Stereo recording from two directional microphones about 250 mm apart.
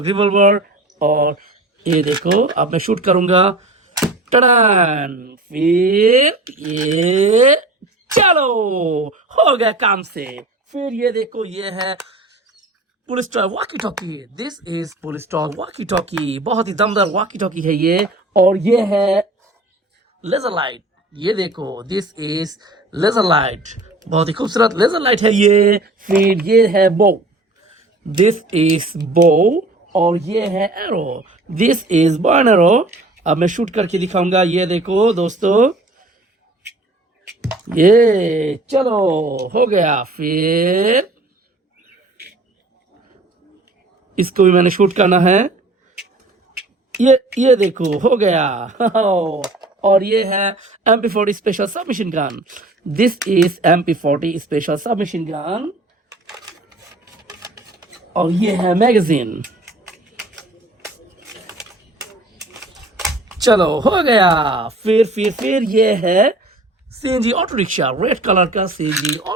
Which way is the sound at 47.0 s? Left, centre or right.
Right.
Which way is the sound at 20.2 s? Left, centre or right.
Right.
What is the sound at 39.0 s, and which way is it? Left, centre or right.
Speech, right.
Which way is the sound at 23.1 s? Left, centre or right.
Centre.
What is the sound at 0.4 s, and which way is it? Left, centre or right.
Speech, right.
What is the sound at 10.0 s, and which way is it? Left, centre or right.
Speech, right.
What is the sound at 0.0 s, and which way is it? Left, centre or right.
Speech, right.